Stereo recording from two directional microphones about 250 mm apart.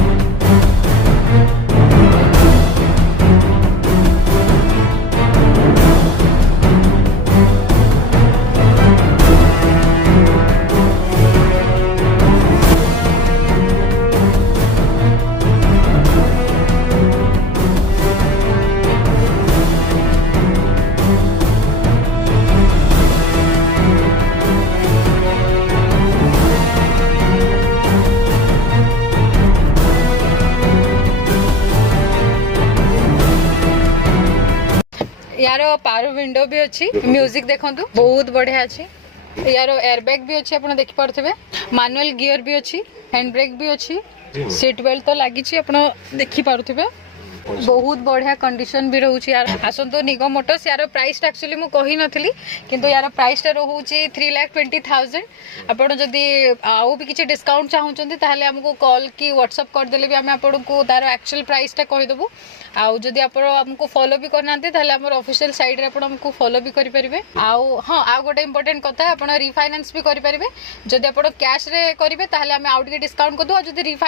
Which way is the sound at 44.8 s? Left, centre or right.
Left.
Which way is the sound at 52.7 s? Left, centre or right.
Centre.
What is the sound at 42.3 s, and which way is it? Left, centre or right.
A woman's voice, left.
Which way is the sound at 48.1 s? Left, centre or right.
Left.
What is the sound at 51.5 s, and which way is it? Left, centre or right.
A woman's voice, left.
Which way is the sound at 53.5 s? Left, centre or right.
Left.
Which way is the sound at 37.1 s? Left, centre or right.
Left.